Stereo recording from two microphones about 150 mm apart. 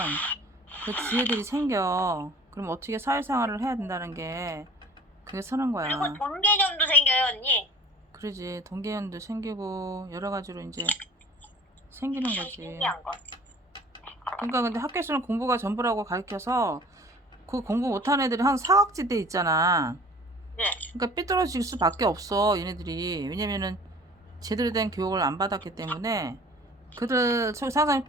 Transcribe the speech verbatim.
그 기회들이 생겨. 그럼 어떻게 사회생활을 해야 된다는 게 그게 서는 거야. 그리고 돈 개념도 생겨요, 언니. 그러지. 돈 개념도 생기고 여러 가지로 이제 생기는 거지. 신기한 거. 그러니까 근데 학교에서는 공부가 전부라고 가르쳐서 그 공부 못하는 애들이 한 사각지대 있잖아. 네. 그러니까 삐뚤어질 수밖에 없어, 얘네들이. 왜냐면은 제대로 된 교육을 안 받았기 때문에 그들 상당히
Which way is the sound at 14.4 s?
15° right (ahead or behind).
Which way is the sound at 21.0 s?
25° right (ahead or behind).